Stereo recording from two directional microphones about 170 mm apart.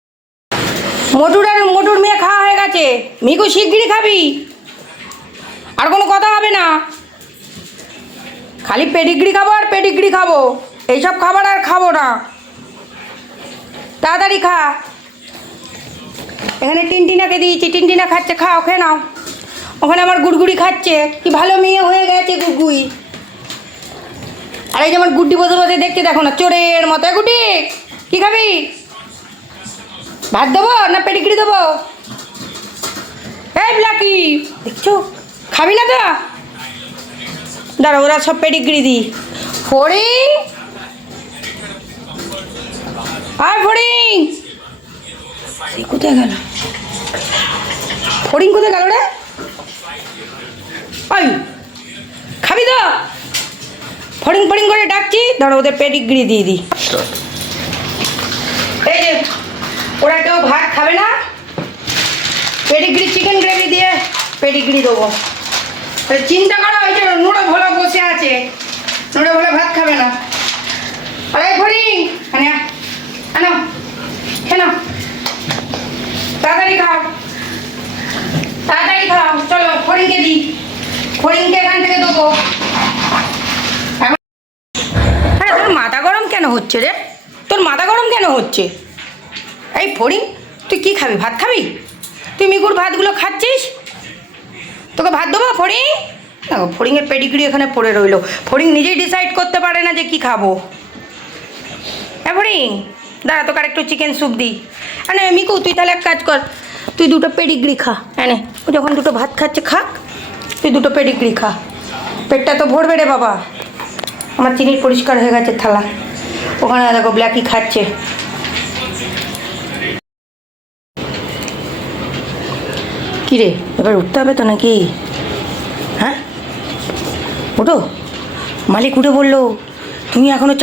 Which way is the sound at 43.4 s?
20° right (ahead or behind).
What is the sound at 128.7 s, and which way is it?
A woman's voice, 15° left (ahead or behind).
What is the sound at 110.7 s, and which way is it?
A woman's voice, 5° right (ahead or behind).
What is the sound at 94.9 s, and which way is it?
A man's voice, 5° right (ahead or behind).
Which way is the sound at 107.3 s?
20° right (ahead or behind).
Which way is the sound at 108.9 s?
15° right (ahead or behind).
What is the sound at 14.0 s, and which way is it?
A woman's voice, 5° right (ahead or behind).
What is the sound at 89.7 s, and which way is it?
Speech, centre (ahead or behind).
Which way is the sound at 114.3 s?
Centre (ahead or behind).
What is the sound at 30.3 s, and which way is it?
A man's voice, 5° right (ahead or behind).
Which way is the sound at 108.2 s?
5° right (ahead or behind).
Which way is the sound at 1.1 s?
Centre (ahead or behind).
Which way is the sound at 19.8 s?
5° right (ahead or behind).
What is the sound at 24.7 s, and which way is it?
A man's voice, centre (ahead or behind).